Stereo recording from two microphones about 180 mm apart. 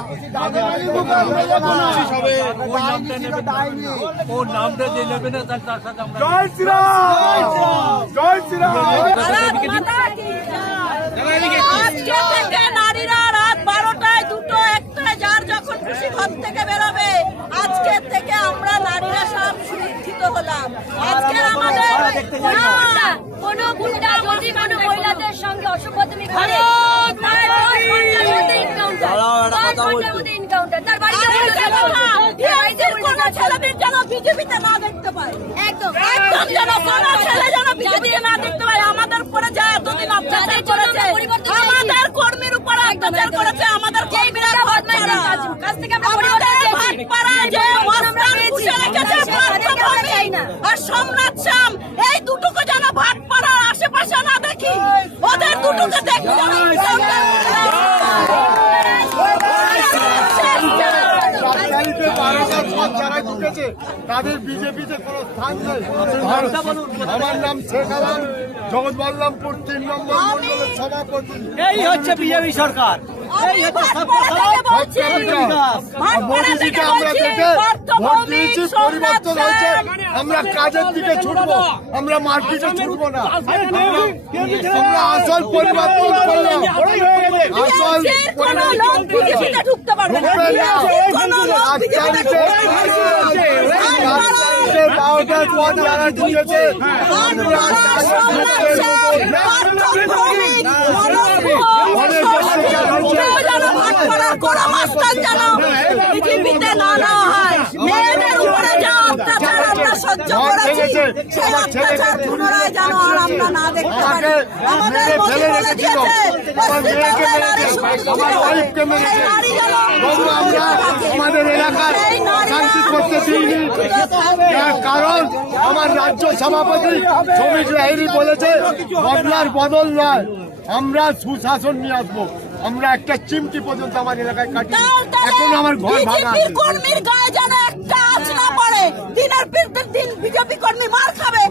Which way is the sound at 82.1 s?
Centre (ahead or behind).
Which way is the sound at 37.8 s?
30° right (ahead or behind).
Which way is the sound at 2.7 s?
20° right (ahead or behind).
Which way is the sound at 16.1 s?
Centre (ahead or behind).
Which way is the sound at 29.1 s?
30° left (ahead or behind).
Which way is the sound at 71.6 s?
5° left (ahead or behind).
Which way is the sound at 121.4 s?
5° left (ahead or behind).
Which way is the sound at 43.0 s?
5° right (ahead or behind).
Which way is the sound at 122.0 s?
20° right (ahead or behind).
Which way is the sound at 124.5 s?
5° left (ahead or behind).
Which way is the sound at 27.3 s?
10° right (ahead or behind).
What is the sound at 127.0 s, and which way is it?
A man's voice, 30° left (ahead or behind).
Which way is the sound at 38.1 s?
10° right (ahead or behind).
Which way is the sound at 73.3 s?
20° right (ahead or behind).